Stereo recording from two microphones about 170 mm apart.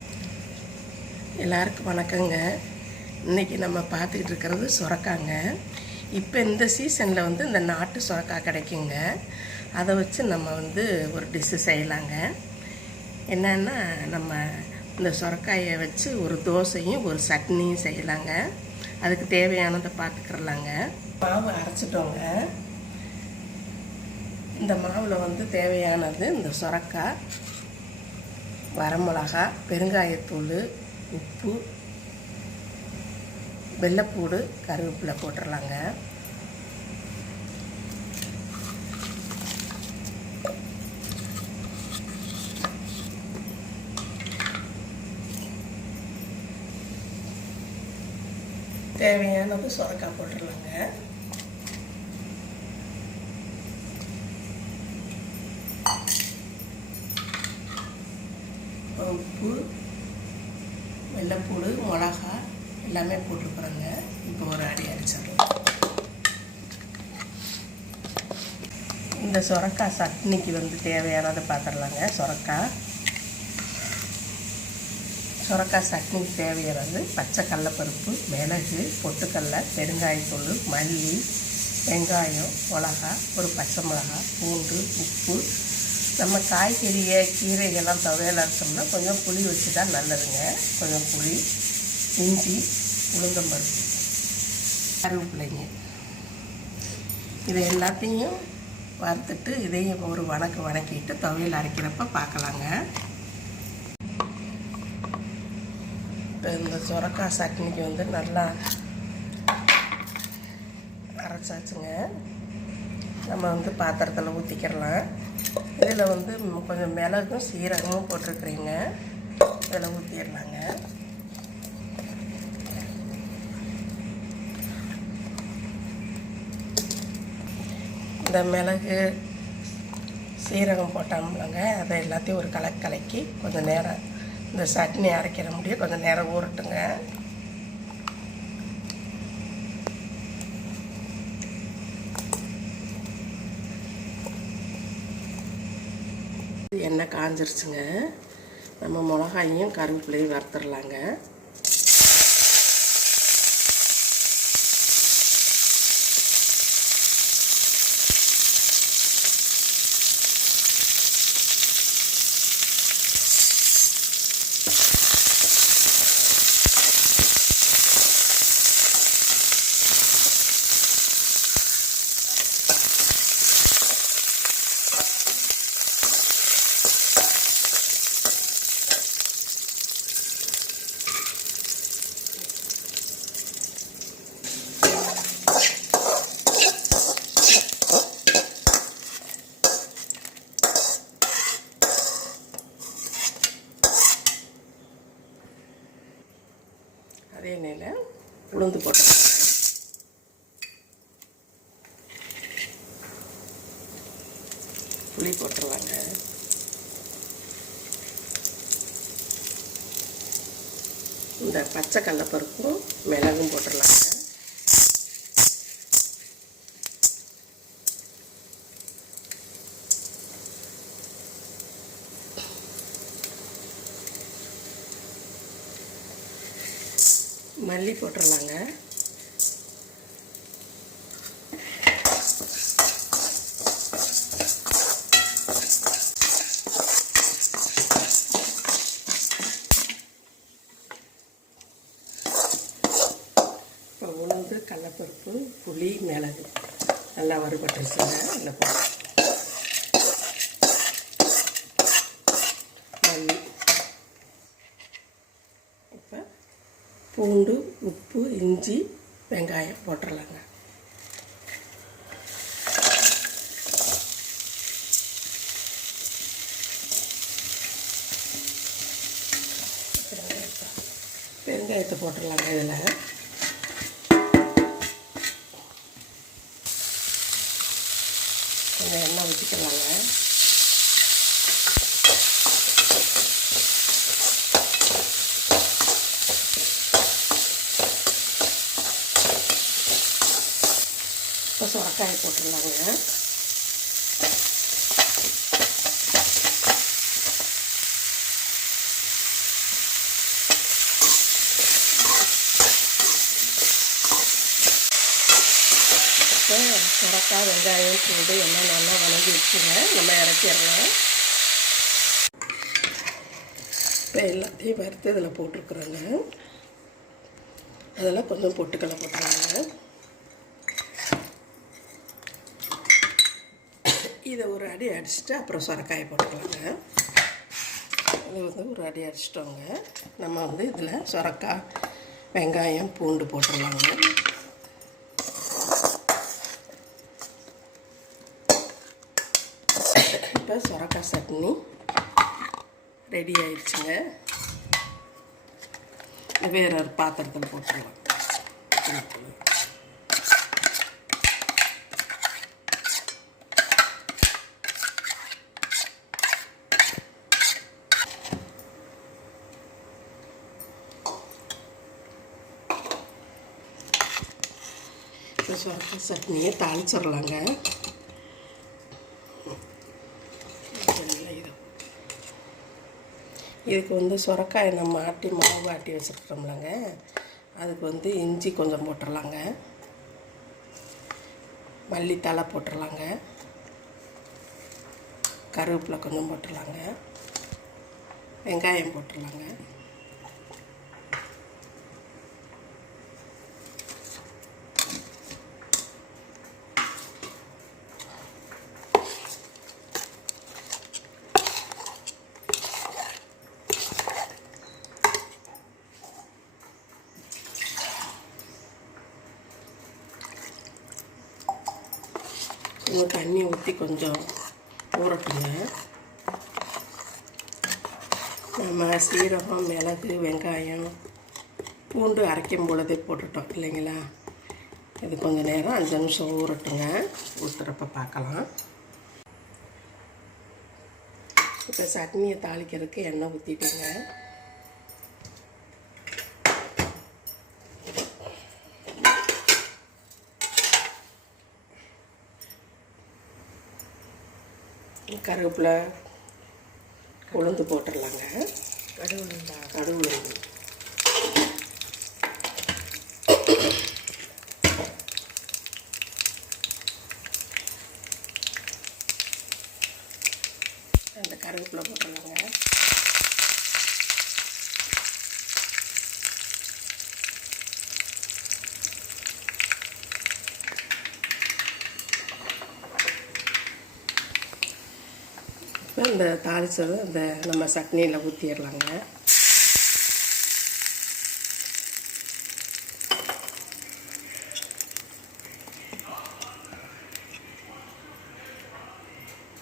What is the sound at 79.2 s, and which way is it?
Speech, 20° left (ahead or behind).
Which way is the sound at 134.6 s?
5° right (ahead or behind).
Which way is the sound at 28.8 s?
20° left (ahead or behind).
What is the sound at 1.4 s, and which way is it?
A woman's voice, 5° left (ahead or behind).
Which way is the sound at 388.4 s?
60° left (ahead or behind).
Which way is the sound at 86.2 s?
15° left (ahead or behind).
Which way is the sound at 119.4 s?
15° left (ahead or behind).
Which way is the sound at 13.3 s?
5° left (ahead or behind).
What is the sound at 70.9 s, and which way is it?
Rub, 10° left (ahead or behind).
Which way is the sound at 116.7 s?
10° left (ahead or behind).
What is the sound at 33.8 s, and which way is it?
Speech, 15° left (ahead or behind).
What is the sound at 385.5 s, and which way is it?
Speech, 60° left (ahead or behind).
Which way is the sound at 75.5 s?
15° left (ahead or behind).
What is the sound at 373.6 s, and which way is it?
Speech, 60° left (ahead or behind).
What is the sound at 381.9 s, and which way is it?
Speech, 65° left (ahead or behind).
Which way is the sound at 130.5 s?
5° right (ahead or behind).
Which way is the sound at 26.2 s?
20° left (ahead or behind).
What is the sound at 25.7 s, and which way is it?
Speech, 40° left (ahead or behind).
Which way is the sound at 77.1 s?
20° left (ahead or behind).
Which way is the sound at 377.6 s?
65° left (ahead or behind).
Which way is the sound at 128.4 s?
Centre (ahead or behind).